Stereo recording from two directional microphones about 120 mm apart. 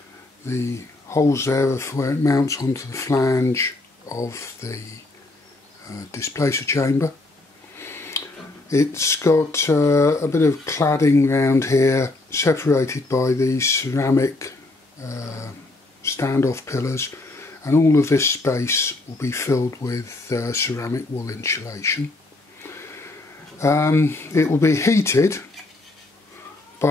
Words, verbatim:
the holes there for where it mounts onto the flange of the uh, displacer chamber. It's got uh, a bit of cladding round here, separated by these ceramic uh, standoff pillars, and all of this space will be filled with uh, ceramic wool insulation. Um, it will be heated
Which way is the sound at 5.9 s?
25° left (ahead or behind).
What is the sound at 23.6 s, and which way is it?
Speech, 25° left (ahead or behind).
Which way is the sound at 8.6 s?
25° left (ahead or behind).